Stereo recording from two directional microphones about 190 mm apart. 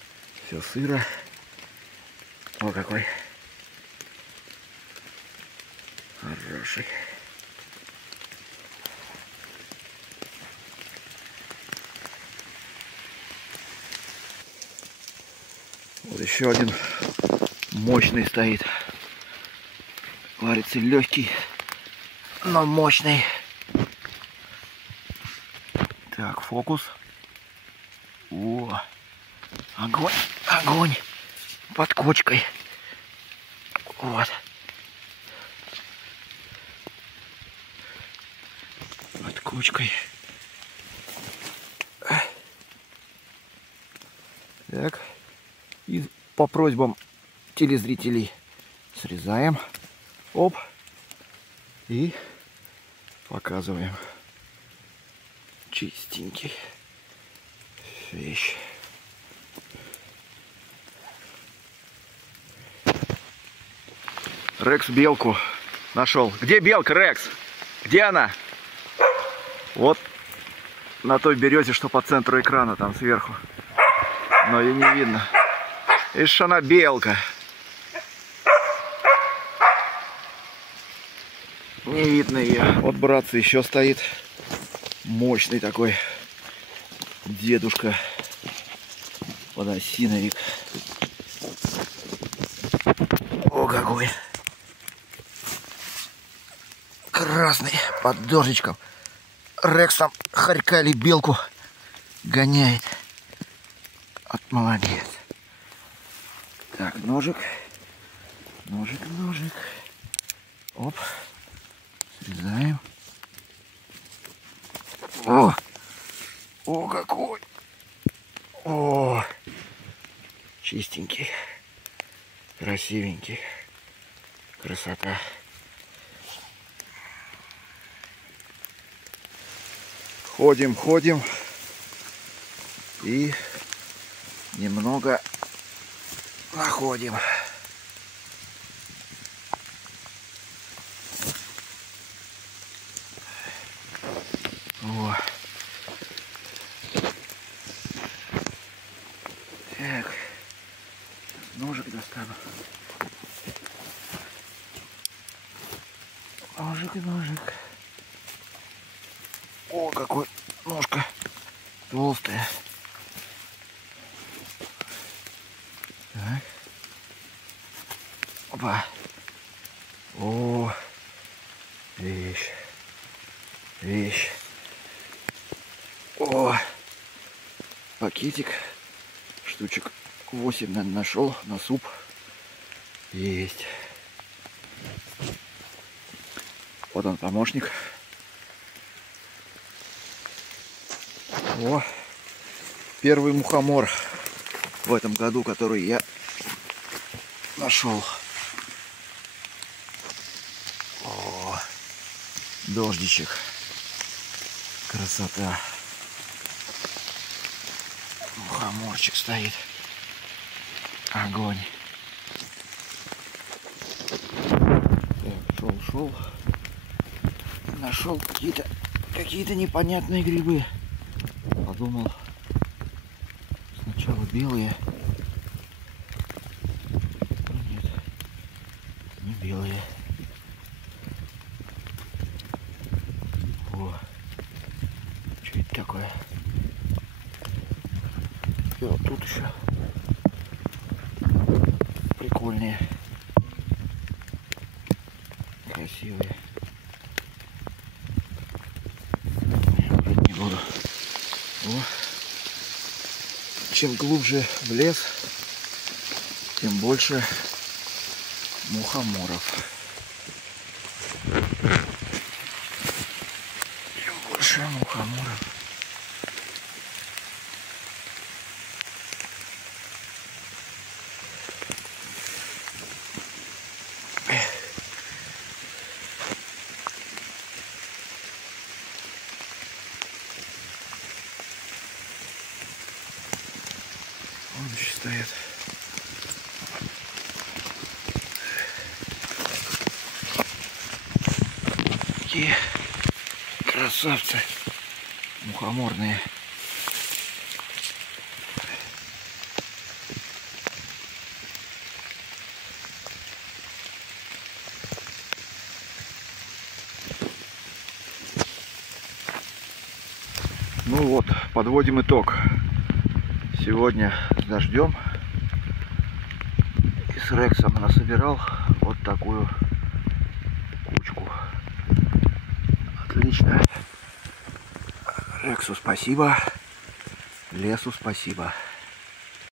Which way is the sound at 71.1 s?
5° right (ahead or behind).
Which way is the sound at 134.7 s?
5° right (ahead or behind).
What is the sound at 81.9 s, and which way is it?
Speech, centre (ahead or behind).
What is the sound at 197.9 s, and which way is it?
Speech, centre (ahead or behind).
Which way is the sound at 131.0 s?
10° left (ahead or behind).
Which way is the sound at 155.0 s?
40° right (ahead or behind).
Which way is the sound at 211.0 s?
10° left (ahead or behind).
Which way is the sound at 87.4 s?
25° left (ahead or behind).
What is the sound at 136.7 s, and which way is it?
Speech, 5° right (ahead or behind).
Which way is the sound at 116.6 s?
Centre (ahead or behind).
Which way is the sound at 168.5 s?
5° right (ahead or behind).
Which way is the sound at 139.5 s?
Centre (ahead or behind).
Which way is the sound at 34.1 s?
15° left (ahead or behind).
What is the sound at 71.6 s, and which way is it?
Speech, 15° right (ahead or behind).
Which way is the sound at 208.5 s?
25° right (ahead or behind).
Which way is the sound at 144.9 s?
Centre (ahead or behind).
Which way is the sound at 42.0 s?
15° left (ahead or behind).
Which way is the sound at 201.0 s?
Centre (ahead or behind).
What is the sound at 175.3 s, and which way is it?
Rain, 55° right (ahead or behind).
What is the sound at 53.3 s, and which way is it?
Speech, 5° left (ahead or behind).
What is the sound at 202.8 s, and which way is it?
Speech, 5° left (ahead or behind).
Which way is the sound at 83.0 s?
20° left (ahead or behind).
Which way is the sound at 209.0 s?
5° right (ahead or behind).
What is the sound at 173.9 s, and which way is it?
Speech, 5° right (ahead or behind).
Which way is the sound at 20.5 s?
15° left (ahead or behind).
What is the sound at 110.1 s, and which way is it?
Pig, 70° right (ahead or behind).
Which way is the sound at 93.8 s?
5° left (ahead or behind).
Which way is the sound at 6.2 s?
10° right (ahead or behind).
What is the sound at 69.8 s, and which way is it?
Speech, 10° right (ahead or behind).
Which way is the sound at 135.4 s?
Centre (ahead or behind).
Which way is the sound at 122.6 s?
5° right (ahead or behind).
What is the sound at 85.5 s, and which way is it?
Speech, 10° left (ahead or behind).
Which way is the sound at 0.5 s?
15° right (ahead or behind).